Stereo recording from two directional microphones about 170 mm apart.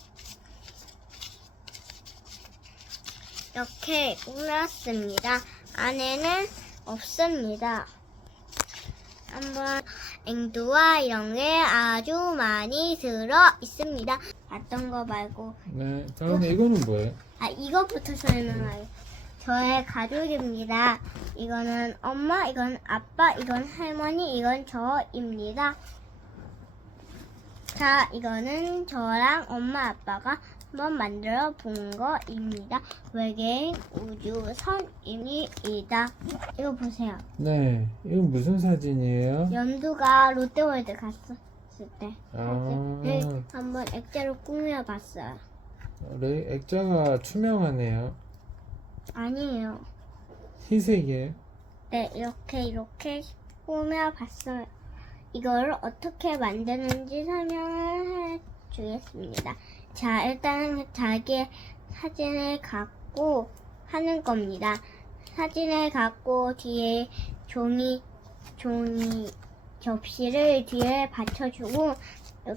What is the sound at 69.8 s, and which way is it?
A woman's voice, 10° right (ahead or behind).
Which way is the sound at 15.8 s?
40° right (ahead or behind).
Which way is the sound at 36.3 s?
5° left (ahead or behind).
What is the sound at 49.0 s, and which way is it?
Speech, 5° right (ahead or behind).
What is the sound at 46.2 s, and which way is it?
Speech, 40° right (ahead or behind).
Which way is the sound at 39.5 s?
10° right (ahead or behind).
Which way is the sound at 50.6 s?
40° right (ahead or behind).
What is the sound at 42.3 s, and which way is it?
Speech, 35° right (ahead or behind).